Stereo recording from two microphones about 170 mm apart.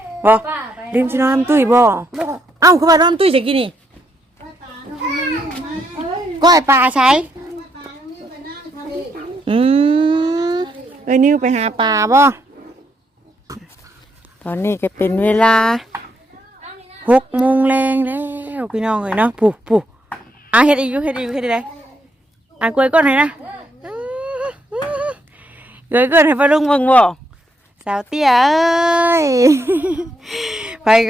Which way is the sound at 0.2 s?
10° right (ahead or behind).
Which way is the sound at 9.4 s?
35° right (ahead or behind).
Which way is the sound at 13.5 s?
20° right (ahead or behind).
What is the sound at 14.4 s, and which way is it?
Speech, 15° left (ahead or behind).